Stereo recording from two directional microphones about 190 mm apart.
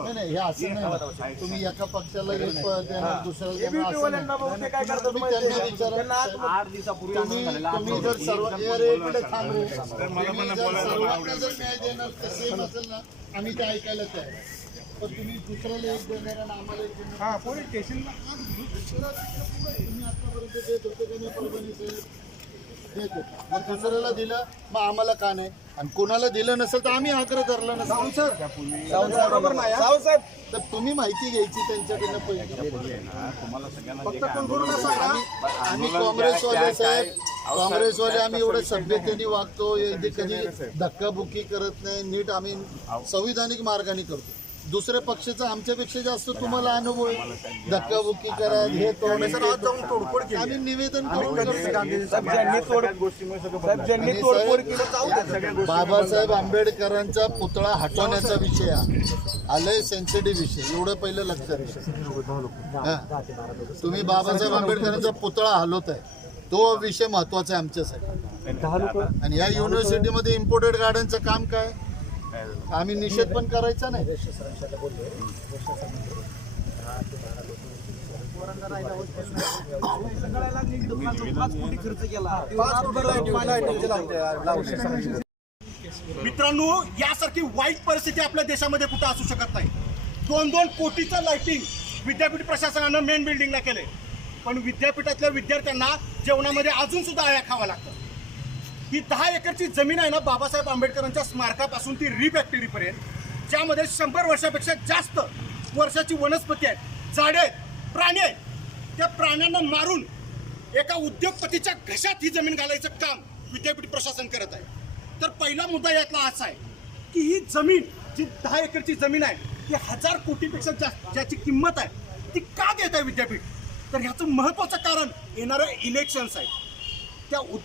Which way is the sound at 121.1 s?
10° right (ahead or behind).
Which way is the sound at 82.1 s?
15° right (ahead or behind).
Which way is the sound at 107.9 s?
35° right (ahead or behind).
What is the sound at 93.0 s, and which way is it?
A man's voice, 40° right (ahead or behind).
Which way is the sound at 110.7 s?
70° right (ahead or behind).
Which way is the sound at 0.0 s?
10° right (ahead or behind).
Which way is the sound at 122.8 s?
25° right (ahead or behind).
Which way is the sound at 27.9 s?
30° right (ahead or behind).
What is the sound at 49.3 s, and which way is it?
Speech, 20° right (ahead or behind).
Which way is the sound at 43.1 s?
20° right (ahead or behind).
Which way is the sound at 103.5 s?
30° right (ahead or behind).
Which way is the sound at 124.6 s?
30° right (ahead or behind).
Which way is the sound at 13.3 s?
55° right (ahead or behind).